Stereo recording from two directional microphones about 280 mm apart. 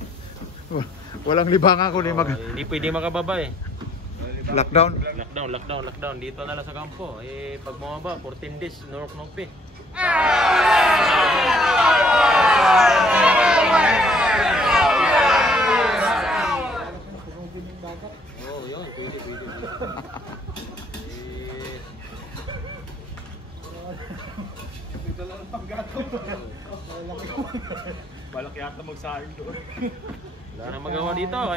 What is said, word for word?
Walang libangan kundi mag... Oh, hindi pwede makababa eh. Lockdown? Lockdown, lockdown, lockdown. Dito na lang sa kampo. Eh, pag bumaba, fourteen days, Norok Nokpi. Oh, yun. Pwede, pwede. Dito lang ang paggatong. Balak yata magsahin doon. Wala na magawa dito.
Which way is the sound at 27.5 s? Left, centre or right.
Centre.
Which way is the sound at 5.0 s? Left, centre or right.
Right.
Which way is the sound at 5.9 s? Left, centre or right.
Centre.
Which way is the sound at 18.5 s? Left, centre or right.
Centre.